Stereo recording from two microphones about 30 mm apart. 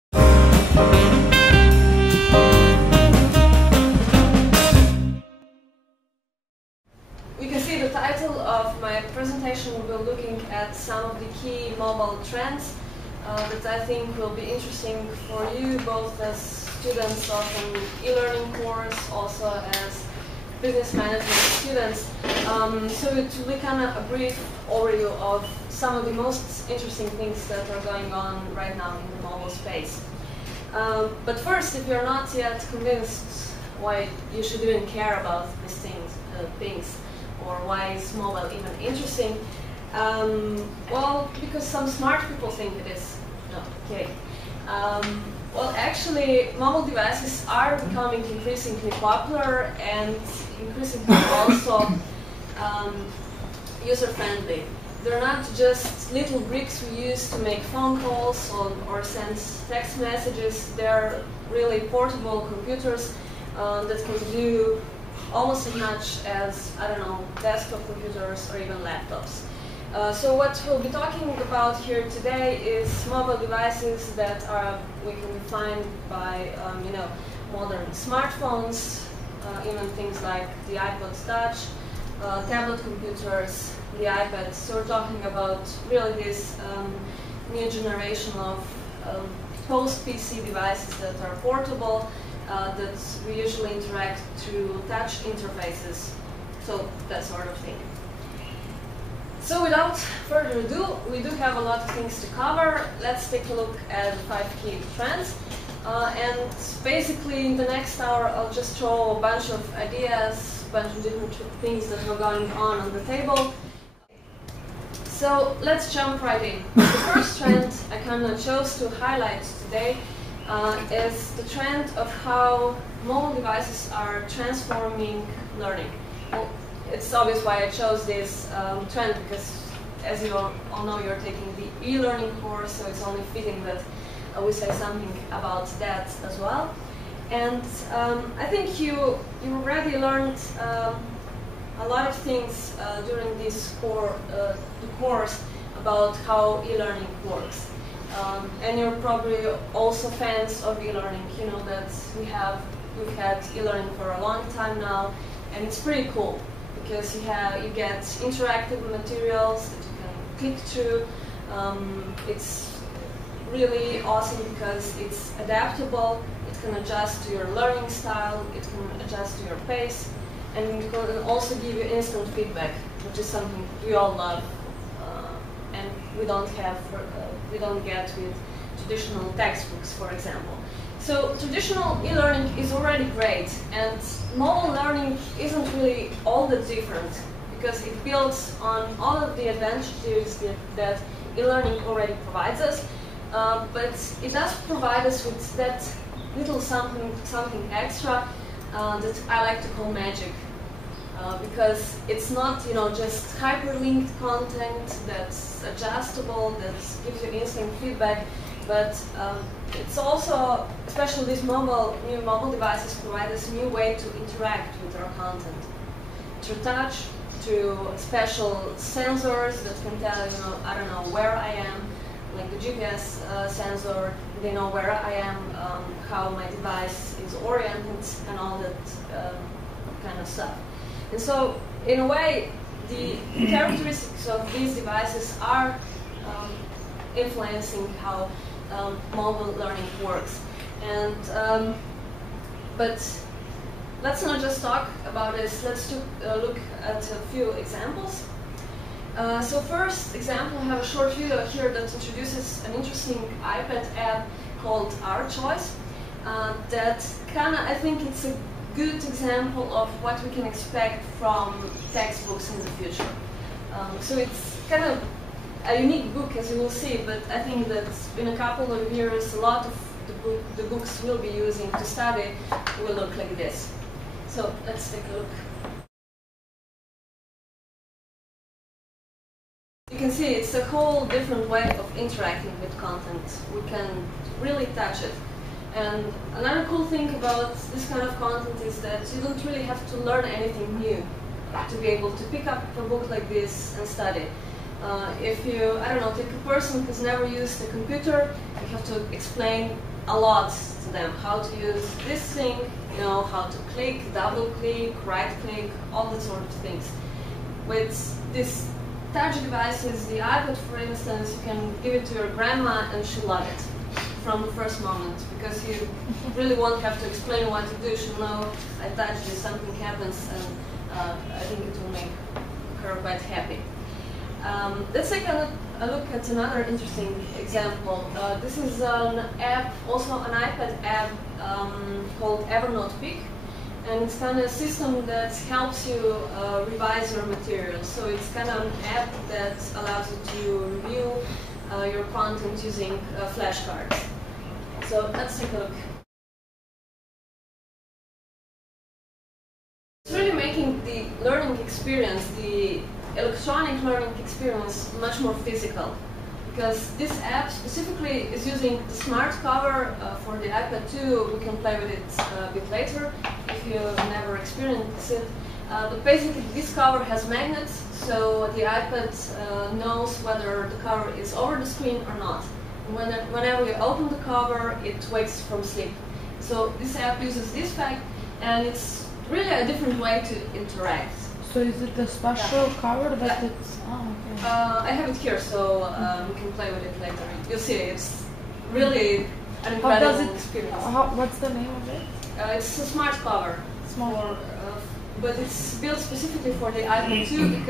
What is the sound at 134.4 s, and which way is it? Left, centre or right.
A woman's voice, centre.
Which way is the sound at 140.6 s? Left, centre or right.
Centre.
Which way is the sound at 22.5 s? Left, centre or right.
Centre.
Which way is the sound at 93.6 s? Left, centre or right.
Centre.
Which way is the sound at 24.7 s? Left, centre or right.
Centre.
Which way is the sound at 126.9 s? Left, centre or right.
Centre.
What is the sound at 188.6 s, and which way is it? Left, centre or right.
A woman's voice, right.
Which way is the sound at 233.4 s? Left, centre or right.
Right.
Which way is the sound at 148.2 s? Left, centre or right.
Centre.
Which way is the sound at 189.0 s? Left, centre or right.
Centre.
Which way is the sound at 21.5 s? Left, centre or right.
Centre.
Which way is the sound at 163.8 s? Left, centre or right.
Centre.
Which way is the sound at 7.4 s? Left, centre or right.
Centre.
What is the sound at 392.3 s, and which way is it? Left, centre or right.
Speech, centre.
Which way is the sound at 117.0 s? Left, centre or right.
Centre.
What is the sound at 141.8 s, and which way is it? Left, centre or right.
Speech, centre.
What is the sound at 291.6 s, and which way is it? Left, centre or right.
A woman's voice, centre.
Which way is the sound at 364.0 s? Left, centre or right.
Centre.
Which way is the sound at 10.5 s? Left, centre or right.
Centre.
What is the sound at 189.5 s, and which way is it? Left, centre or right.
A woman's voice, centre.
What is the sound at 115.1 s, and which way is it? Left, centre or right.
A woman's voice, centre.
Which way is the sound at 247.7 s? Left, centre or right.
Centre.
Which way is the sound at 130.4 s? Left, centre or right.
Centre.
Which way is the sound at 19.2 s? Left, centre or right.
Centre.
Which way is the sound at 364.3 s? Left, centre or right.
Centre.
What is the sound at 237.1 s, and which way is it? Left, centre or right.
A woman's voice, centre.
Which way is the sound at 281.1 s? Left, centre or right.
Centre.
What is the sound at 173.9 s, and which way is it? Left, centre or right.
A woman's voice, centre.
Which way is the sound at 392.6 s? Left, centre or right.
Centre.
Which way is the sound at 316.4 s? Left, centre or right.
Centre.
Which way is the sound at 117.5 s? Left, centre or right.
Centre.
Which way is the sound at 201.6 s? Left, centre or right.
Centre.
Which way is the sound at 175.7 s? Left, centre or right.
Centre.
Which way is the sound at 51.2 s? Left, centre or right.
Right.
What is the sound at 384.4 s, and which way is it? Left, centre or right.
Speech, centre.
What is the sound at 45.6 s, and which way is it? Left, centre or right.
Speech, centre.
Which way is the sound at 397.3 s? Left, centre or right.
Centre.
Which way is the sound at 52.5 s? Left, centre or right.
Centre.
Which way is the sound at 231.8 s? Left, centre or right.
Centre.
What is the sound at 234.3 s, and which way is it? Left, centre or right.
A woman's voice, centre.